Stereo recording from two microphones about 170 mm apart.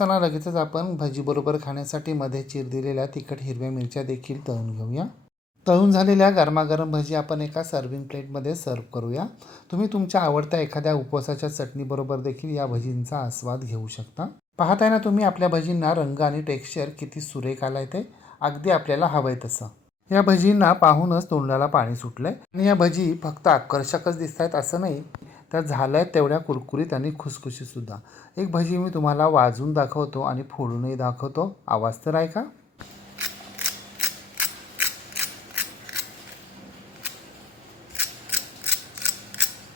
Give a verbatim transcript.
चला लगेचच आपण भजीबरोबर खाण्यासाठी मध्ये चिर दिलेल्या तिखट हिरव्या मिरच्या देखील तळून घेऊया. तळून झालेल्या गरमागरम भजी आपण एका सर्विंग प्लेटमध्ये सर्व करूया. तुम्ही तुमच्या आवडत्या एखाद्या उपवासाच्या चटणीबरोबर देखील या भजींचा आस्वाद घेऊ शकता. पाहताय ना तुम्ही आपल्या भजींना रंग आणि टेक्स्चर किती सुरेख आलाय ते, अगदी आपल्याला हवंय तसं. या भजींना पाहूनच तोंडाला पाणी सुटलंय. आणि या भजी फक्त आकर्षकच दिसत आहेत असं नाही, त्या झाल्या तेवढ्या कुरकुरीत आणि खुसखुशीत सुद्धा. एक भजी मी तुम्हाला वाजून दाखवतो आणि फोडूनही दाखवतो. आवाज तर ऐका.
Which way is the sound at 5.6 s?
5° left (ahead or behind).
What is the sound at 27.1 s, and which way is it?
Speech, 10° left (ahead or behind).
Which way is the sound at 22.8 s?
20° left (ahead or behind).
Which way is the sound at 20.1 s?
10° left (ahead or behind).